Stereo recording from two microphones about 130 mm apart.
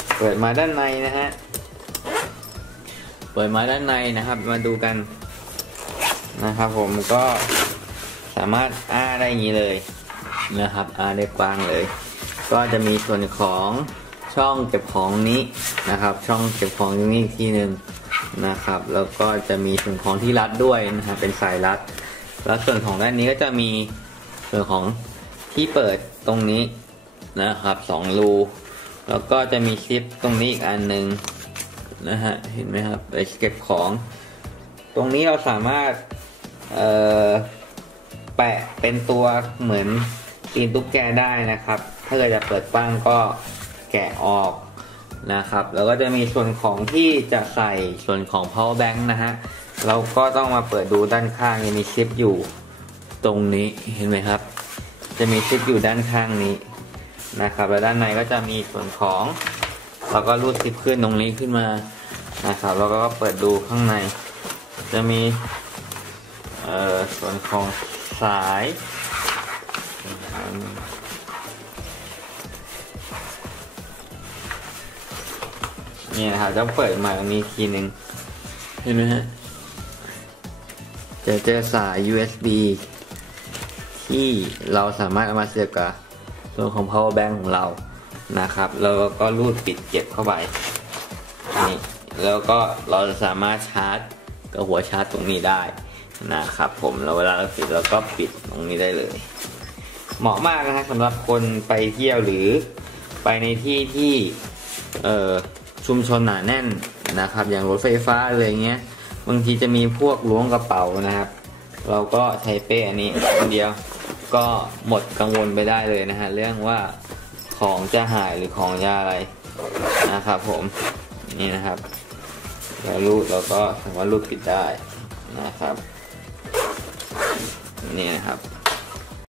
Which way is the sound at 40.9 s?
40° right (ahead or behind).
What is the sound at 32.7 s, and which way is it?
Speech, 40° right (ahead or behind).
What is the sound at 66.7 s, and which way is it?
Speech, 30° right (ahead or behind).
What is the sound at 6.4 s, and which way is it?
Speech, 35° right (ahead or behind).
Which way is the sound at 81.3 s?
30° right (ahead or behind).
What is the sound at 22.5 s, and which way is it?
Speech, 40° right (ahead or behind).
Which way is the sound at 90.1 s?
35° right (ahead or behind).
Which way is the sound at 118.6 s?
35° right (ahead or behind).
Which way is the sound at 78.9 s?
45° right (ahead or behind).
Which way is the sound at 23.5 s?
50° right (ahead or behind).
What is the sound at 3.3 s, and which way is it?
Speech, 40° right (ahead or behind).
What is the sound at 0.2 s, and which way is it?
Speech, 30° right (ahead or behind).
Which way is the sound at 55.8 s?
40° right (ahead or behind).